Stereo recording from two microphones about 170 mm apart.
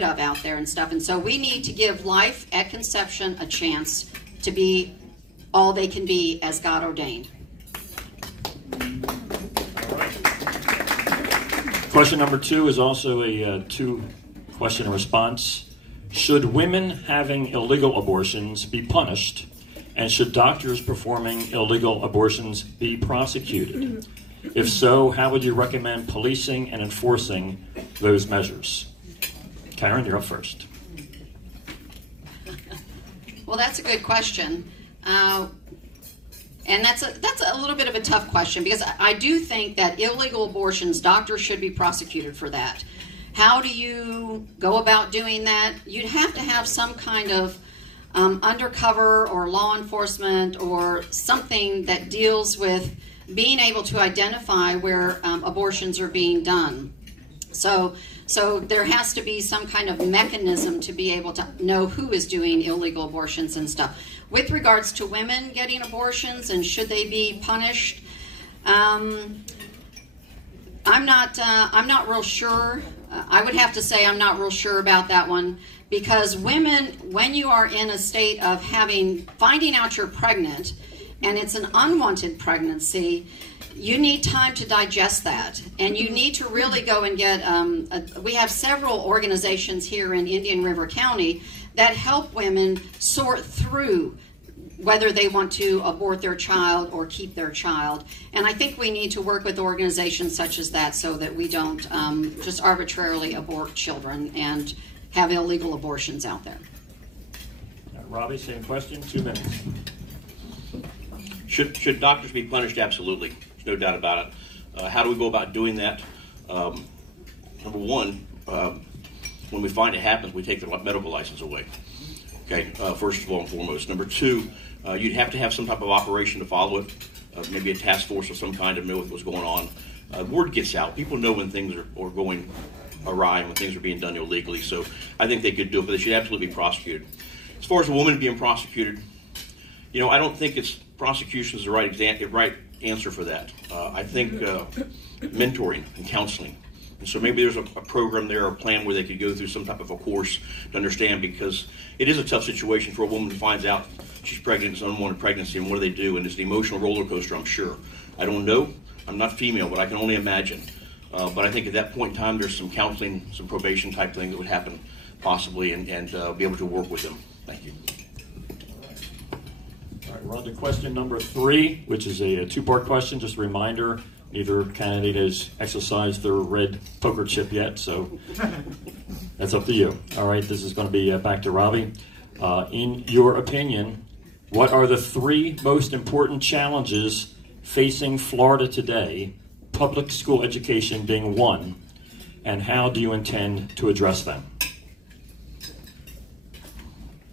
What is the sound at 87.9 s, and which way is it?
Speech, 35° right (ahead or behind).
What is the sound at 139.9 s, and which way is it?
Speech, 35° right (ahead or behind).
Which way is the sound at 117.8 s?
35° right (ahead or behind).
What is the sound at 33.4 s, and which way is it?
Speech, 35° right (ahead or behind).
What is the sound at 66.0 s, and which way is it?
A woman's voice, 35° right (ahead or behind).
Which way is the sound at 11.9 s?
35° right (ahead or behind).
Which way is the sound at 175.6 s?
35° right (ahead or behind).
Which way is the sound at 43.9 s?
40° right (ahead or behind).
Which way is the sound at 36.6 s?
35° right (ahead or behind).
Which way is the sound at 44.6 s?
35° right (ahead or behind).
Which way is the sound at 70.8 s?
35° right (ahead or behind).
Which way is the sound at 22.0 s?
35° right (ahead or behind).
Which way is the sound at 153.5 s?
35° right (ahead or behind).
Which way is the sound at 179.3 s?
35° right (ahead or behind).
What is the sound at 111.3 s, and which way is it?
Speech, 35° right (ahead or behind).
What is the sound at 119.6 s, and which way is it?
Speech, 35° right (ahead or behind).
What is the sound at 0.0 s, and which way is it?
A woman's voice, 35° right (ahead or behind).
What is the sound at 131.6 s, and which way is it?
Speech, 35° right (ahead or behind).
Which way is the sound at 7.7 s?
20° left (ahead or behind).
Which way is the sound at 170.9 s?
40° right (ahead or behind).